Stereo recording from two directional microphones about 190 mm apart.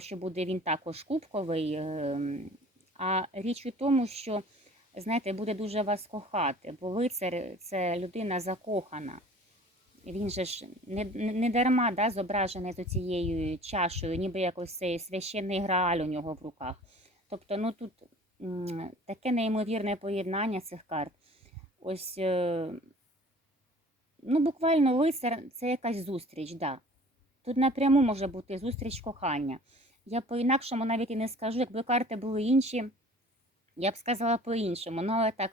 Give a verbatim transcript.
що буде він також кубковий. А річ у тому, що, знаєте, буде дуже вас кохати, бо лицар – це людина закохана. Він же ж не, не дарма, да, зображений з цією чашею, ніби якось цей священний грааль у нього в руках. Тобто, ну тут м, таке неймовірне поєднання цих карт. Ось, е, ну буквально лицар – це якась зустріч, да. Тут напряму може бути зустріч кохання. Я по-інакшому навіть і не скажу, якби карти були інші, я б сказала по-іншому. Ну, але так,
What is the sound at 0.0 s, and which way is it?
Speech, 35° right (ahead or behind).